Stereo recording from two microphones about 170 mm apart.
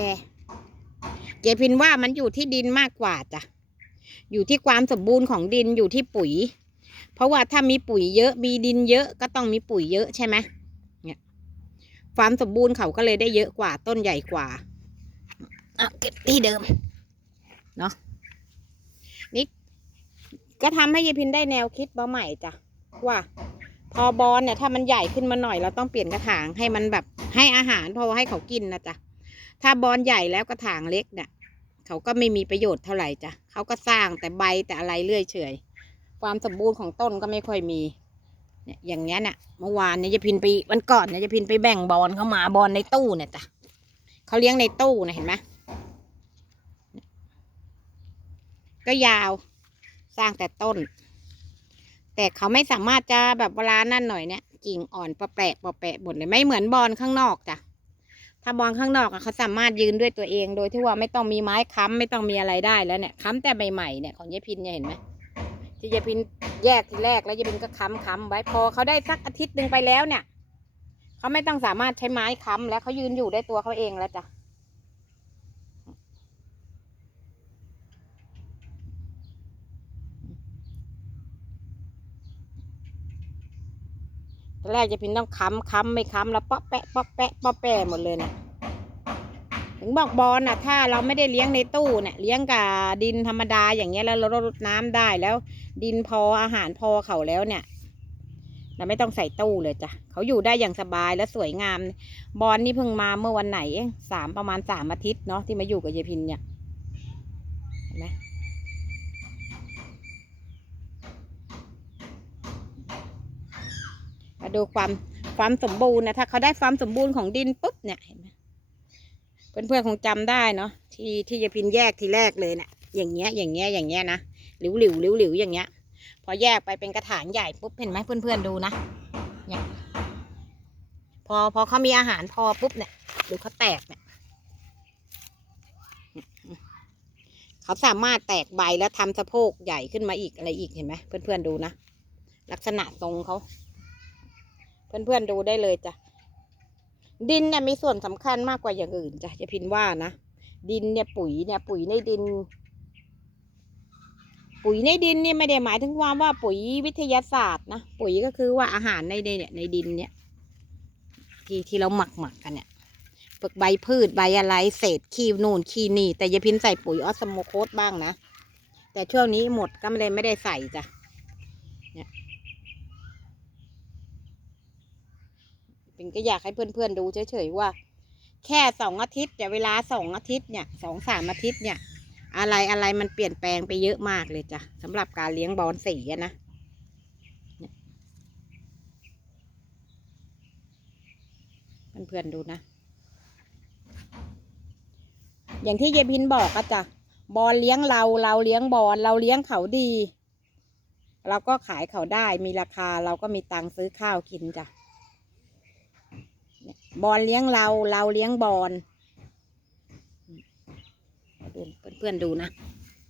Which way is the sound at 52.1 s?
5° left (ahead or behind).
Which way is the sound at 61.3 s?
45° right (ahead or behind).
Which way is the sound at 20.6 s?
10° left (ahead or behind).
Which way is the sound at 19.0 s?
5° left (ahead or behind).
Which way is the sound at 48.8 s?
5° left (ahead or behind).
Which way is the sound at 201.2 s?
15° left (ahead or behind).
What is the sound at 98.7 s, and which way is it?
Speech, 10° left (ahead or behind).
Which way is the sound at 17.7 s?
20° right (ahead or behind).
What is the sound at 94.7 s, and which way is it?
Speech, 10° left (ahead or behind).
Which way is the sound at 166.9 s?
20° left (ahead or behind).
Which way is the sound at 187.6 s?
15° left (ahead or behind).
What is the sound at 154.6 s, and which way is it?
A woman's voice, 30° left (ahead or behind).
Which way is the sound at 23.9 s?
10° left (ahead or behind).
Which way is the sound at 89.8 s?
10° left (ahead or behind).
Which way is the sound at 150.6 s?
25° left (ahead or behind).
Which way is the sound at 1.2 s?
5° left (ahead or behind).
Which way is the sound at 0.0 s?
15° left (ahead or behind).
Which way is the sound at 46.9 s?
Centre (ahead or behind).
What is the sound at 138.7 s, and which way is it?
A woman's voice, centre (ahead or behind).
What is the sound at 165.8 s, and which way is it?
Speech, centre (ahead or behind).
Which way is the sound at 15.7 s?
25° right (ahead or behind).